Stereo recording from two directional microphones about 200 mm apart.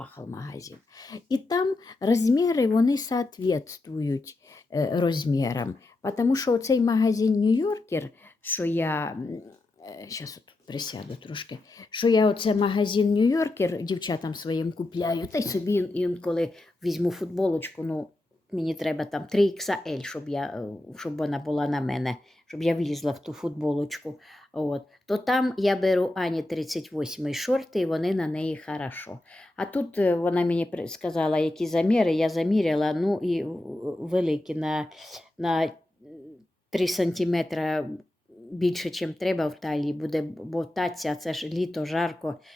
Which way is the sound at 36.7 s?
Centre (ahead or behind).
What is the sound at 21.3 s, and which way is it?
Speech, centre (ahead or behind).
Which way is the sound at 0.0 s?
15° left (ahead or behind).